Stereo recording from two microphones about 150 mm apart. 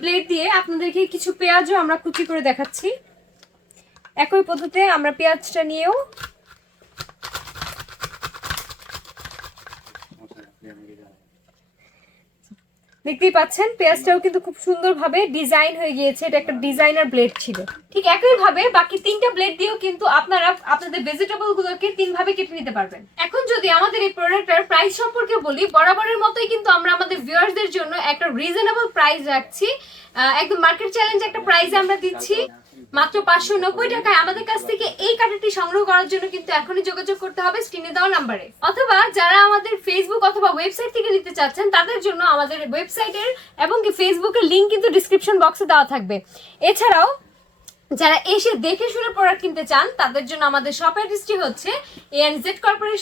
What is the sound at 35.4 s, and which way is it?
A woman's voice, centre (ahead or behind).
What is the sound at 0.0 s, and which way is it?
A woman's voice, 5° right (ahead or behind).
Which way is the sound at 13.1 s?
20° right (ahead or behind).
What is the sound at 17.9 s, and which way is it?
Speech, 10° right (ahead or behind).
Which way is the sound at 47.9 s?
5° right (ahead or behind).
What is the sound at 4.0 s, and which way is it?
A woman's voice, 15° right (ahead or behind).